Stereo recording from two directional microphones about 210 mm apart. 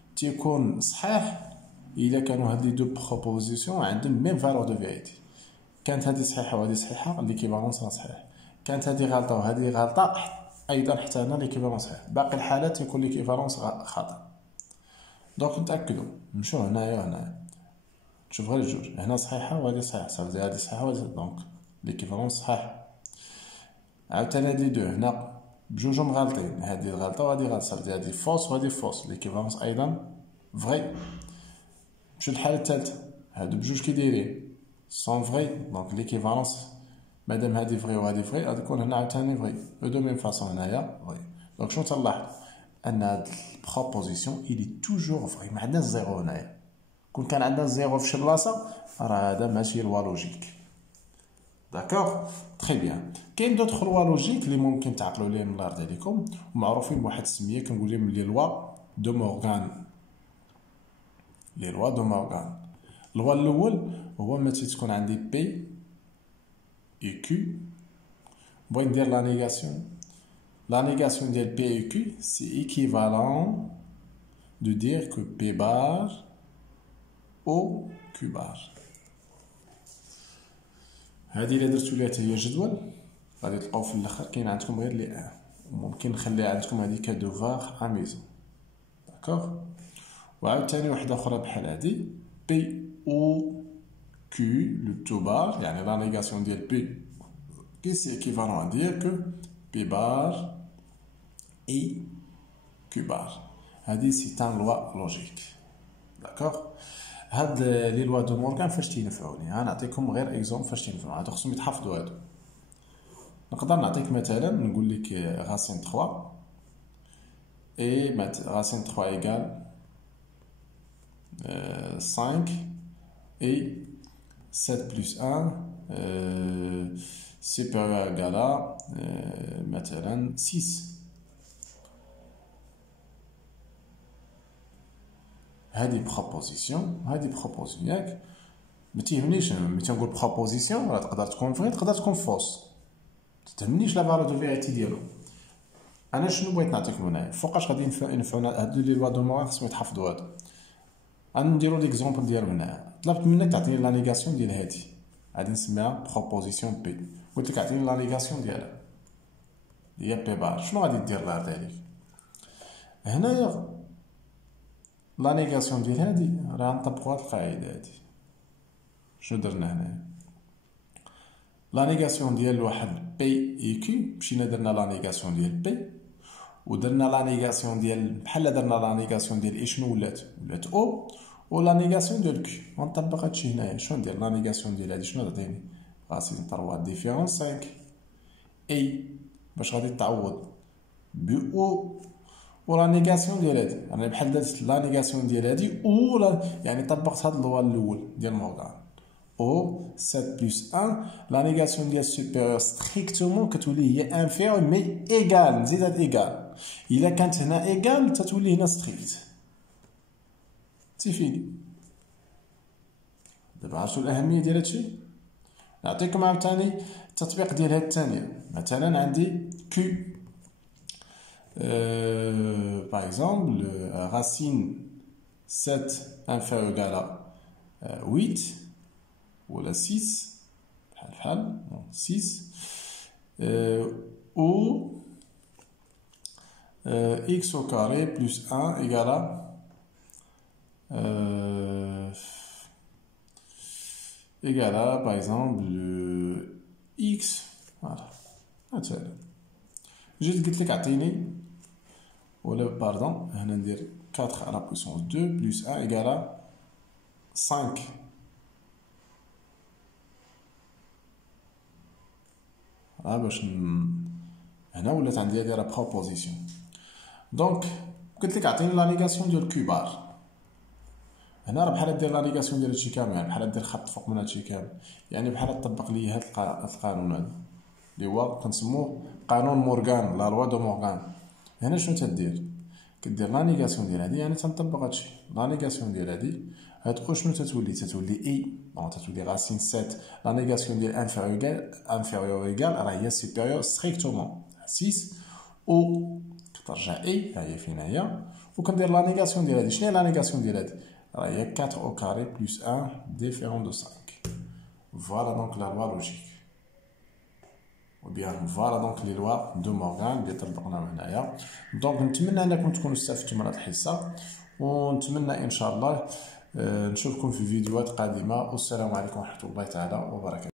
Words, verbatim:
تيكون صحيح الا كانوا هاد لي دو بروبوزيسيون عندهم ميم فالور دو فيريتي. كانت هذه صحيحه وهذه صحيحه ليكيفالونس راه صحيح، كانت هذه غلطه وهذه غلطه ايضا حتى هنا ليكيفالونس صحيح. باقي الحالات تيكون ليكيفالونس خطا. دونك نتاكدوا نمشيو هنايا هنايا نشوف غير جوج، هنا صحيحه وهذه صحيحه صافي هذه صحيحه وهذه، دونك ليكيفالونس صحيح. عاوتاني هاد لي دو هنا بجوجهم غالطين، هذه غلطه وهذه غلطه صافي هذه فوس وهذه فوس، ليكيفالونس ايضا فغي. نمشيو للحاله الثالثه، هادو بجوج كي دايرين سون فغي، دونك ليكيفالونس مادام هادي فغي وهادي فغي غتكون هنا عاوتاني فغي او دو ميم فاصون هنايا فغي. دونك شنو تنلاحظ ان هاد البروبوزيسيون إلي توجور فغي، ما عندناش زيرو هنايا. كون كان عندنا زيرو في شي بلاصه راه هذا ماشي لوا لوجيك. داكوغ تري بيان. كاين دوطخ لوا لوجيك اللي ممكن تعقلوا ليهم الله يرضي عليكم، ومعروفين بواحد السميه كنقول لهم لي لوا دو مورغان. لي لوا دو مورغان. اللوا الاول هو ملي تكون عندي بي اي كيو، بغيت ندير لا نيغاسيون. لا نيغاسيون ديال بي اي كيو سي ايكيفالون دو دير كو بي بار او كيو بار. هادي الا درتو ليها حتى هي جدول غادي تلقاو في الاخر كاين عندكم غير لي ان، وممكن نخليها عندكم هادي كدوفار ا ميزون. داكوغ. وعاوتاني وحده اخرى بحال هادي بي او كيو لو تو بار، يعني لا نيغاسيون ديال بي كي سي ايكيفالون دير كو بي بار اي كيو بار. هادي سي ان لوا لوجيك. داكوغ. هاد لي لوا دو مورغان فاش تينفعوني، ها نعطيكم غير اكزومبل فاش تينفعوني، هادو خصهم يتحفظوا. هادو نقدر نعطيك مثلا نقول لك راسين ثلاثة اي راسين ثلاثة ايكال خمسة اي سبعة بلس واحد سوبيريور ايكال مثلا ستة. هادي بروبوزيسيون هادي بروبوزيسيون ياك ما تيهمنيش. ملي تنقول بروبوزيسيون راه تقدر تكون فغي تقدر تكون فوس، تهمنيش لا فالور دو فيريتي ديالو. انا شنو بغيت نعطيكم هنايا فوقاش غادي ينفعونا هادو لي لوا دو مورغان خصهم يتحفظوا. هادو غنديرو ليكزومبل ديالو هنايا. طلبت منك تعطيني لا نيغاسيون ديال هادي، غادي نسميها بروبوزيسيون بي، قلت لك عطيني لا نيغاسيون ديالها هي بي بار. شنو غادي دير الله يرضي عليك هنايا؟ لا نيغاسيون ديال هادي راه نطبقوا هاد القاعده هادي، شنو درنا هنايا؟ لا نيغاسيون ديال واحد بي اي كيو، مشينا درنا لا نيغاسيون ديال بي ودرنا لا نيغاسيون ديال بحال درنا لا نيغاسيون ديال اي شنو ولات؟ ولات او و لا نيغاسيون ديال كيو. غنطبق هادشي هنايا. شنو ندير؟ لا نيغاسيون ديال هادي شنو تعطيني؟ غاسين تروا ديفيرونس خمسة اي باش غادي تعوض ب او و لا نيغاسيون ديال هادي. انا بحال درت لا نيغاسيون ديال هادي او يعني طبقت هاد اللوا الاول ديال مورغان او سبعة بلس واحد. لا نيغاسيون ديال سوبيريور ستريكتومون كتولي هي انفيريور مي ايغال، نزيد هاد ايغال. الا كانت هنا ايغال تتولي هنا ستريكت. تيفيني. دابا عرفتو الاهميه ديال هادشي. نعطيكم عاوتاني التطبيق ديال هاد الثانيه. مثلا عندي كيو Euh, par exemple, euh, racine sept inférieur égal à euh, huit, ou la six, non, six, euh, ou euh, x au carré plus un égale à euh, égale à, par exemple, euh, x, voilà, مثلا. جيت قلت لك عطيني ولا باردون هنا ندير quatre à la puissance deux plus un égale à cinq. ها باش هنا ولات عندي هادي راه بروبوزيسيون. دونك قلت لك عطيني لا نيغاسيون ديال كيو بار. هنا راه بحال دير لا نيغاسيون ديال هادشي كامل، يعني بحال دير خط فوق من هادشي كامل، يعني بحال طبق لي هاد القانون هذا اللي هو كنسموه قانون مورغان، لا لوا دو مورغان. هنا شنو تدير؟ كدير لا نيغاسيون ديال هادي، يعني تنطبق هادشي. لا نيغاسيون ديال هادي هاد او شنو تتولي؟ تتولي اي، دونك تتولي راسين سبعة. لا نيغاسيون ديال انفيريور ايغال انفيريور ايغال راه هي سوبيريور ستريكتومون ستة، او كترجع اي ها هي فين هي، وكندير لا نيغاسيون ديال هادي. شنو هي لا نيغاسيون ديال هادي؟ راه هي quatre au carré plus un différent de cinq. Voilà donc la loi logique. ou bien voilà donc les lois de Morgan اللي طبقناهم هنايا. دونك نتمنى انكم تكونوا استفدتوا من هذه الحصه، ونتمنى ان شاء الله نشوفكم في فيديوهات قادمه، والسلام عليكم ورحمه الله تعالى وبركاته.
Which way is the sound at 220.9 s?
30° left (ahead or behind).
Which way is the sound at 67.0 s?
30° left (ahead or behind).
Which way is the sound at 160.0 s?
25° left (ahead or behind).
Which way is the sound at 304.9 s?
20° left (ahead or behind).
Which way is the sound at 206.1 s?
30° left (ahead or behind).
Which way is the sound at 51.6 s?
10° left (ahead or behind).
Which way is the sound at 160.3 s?
25° left (ahead or behind).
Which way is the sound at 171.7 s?
30° left (ahead or behind).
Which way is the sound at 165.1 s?
20° left (ahead or behind).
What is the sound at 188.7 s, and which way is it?
Speech, 30° left (ahead or behind).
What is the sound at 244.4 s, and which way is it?
Speech, 30° left (ahead or behind).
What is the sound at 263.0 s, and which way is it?
Speech, 30° left (ahead or behind).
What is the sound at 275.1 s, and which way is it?
A man's voice, 25° left (ahead or behind).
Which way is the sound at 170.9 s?
30° left (ahead or behind).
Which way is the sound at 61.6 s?
30° left (ahead or behind).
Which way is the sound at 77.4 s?
30° left (ahead or behind).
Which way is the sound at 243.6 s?
30° left (ahead or behind).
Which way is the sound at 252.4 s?
30° left (ahead or behind).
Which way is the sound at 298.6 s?
25° left (ahead or behind).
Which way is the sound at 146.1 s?
15° left (ahead or behind).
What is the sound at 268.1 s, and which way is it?
Speech, 20° left (ahead or behind).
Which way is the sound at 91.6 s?
30° left (ahead or behind).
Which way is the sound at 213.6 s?
25° left (ahead or behind).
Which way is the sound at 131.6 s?
20° left (ahead or behind).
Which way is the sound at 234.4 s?
30° left (ahead or behind).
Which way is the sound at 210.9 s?
30° left (ahead or behind).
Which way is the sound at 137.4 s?
25° left (ahead or behind).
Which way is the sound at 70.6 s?
30° left (ahead or behind).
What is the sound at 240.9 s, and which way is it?
Mantra, 30° left (ahead or behind).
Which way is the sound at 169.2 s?
30° left (ahead or behind).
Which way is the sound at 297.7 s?
25° left (ahead or behind).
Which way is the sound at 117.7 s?
30° left (ahead or behind).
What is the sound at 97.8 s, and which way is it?
Speech, 30° left (ahead or behind).